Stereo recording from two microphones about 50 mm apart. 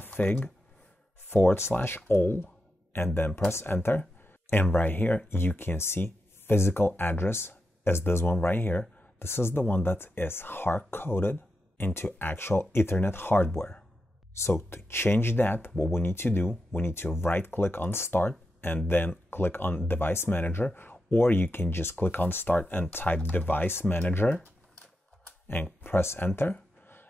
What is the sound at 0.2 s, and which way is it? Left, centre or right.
Speech, left.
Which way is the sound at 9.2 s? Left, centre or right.
Left.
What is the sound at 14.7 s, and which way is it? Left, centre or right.
Speech, left.